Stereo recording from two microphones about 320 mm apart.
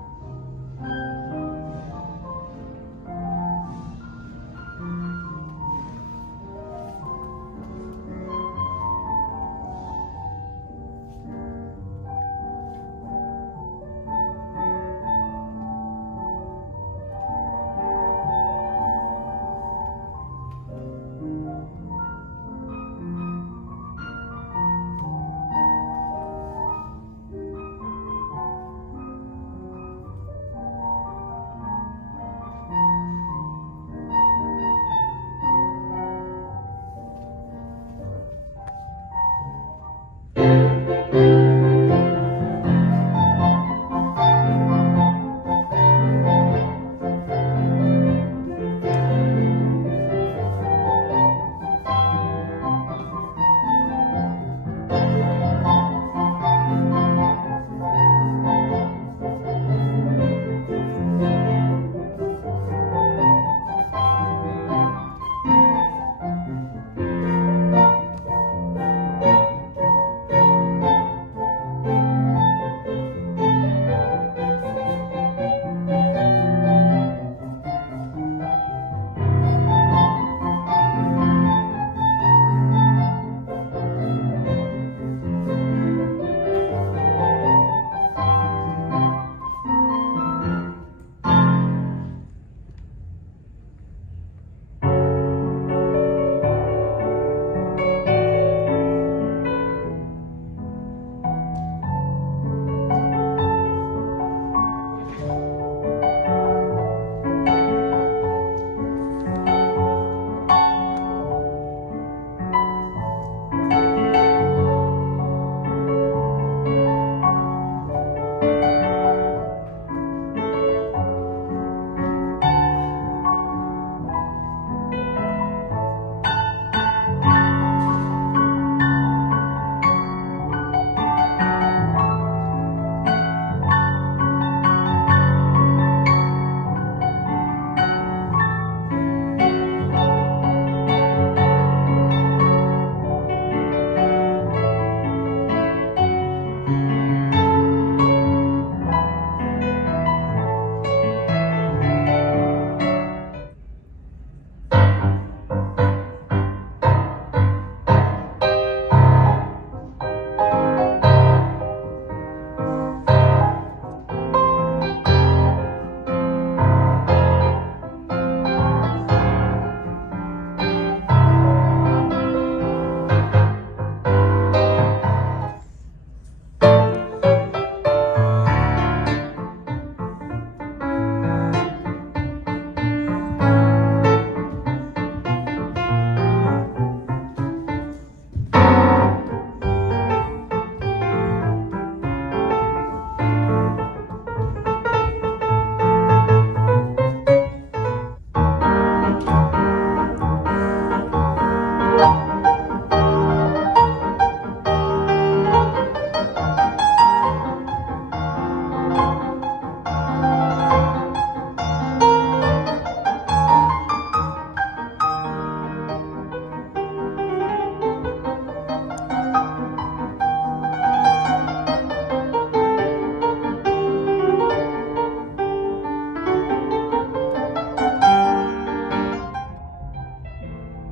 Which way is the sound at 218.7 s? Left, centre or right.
Centre.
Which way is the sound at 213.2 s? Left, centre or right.
Centre.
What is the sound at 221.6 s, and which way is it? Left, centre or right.
Music, centre.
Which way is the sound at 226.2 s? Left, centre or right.
Centre.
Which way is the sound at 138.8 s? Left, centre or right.
Left.